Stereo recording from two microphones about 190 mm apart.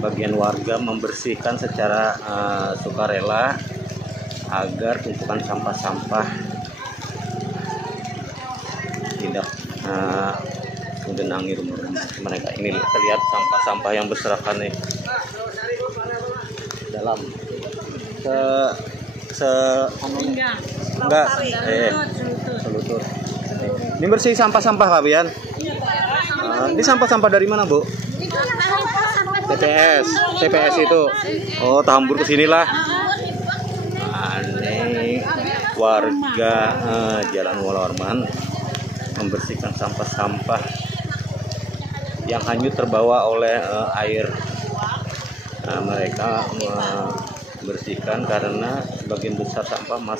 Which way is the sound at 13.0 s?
5° right (ahead or behind).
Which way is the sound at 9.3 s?
10° right (ahead or behind).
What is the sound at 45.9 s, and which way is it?
Speech, 15° right (ahead or behind).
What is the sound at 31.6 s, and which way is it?
Speech, 25° right (ahead or behind).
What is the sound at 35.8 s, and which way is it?
Speech, 5° right (ahead or behind).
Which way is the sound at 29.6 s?
35° right (ahead or behind).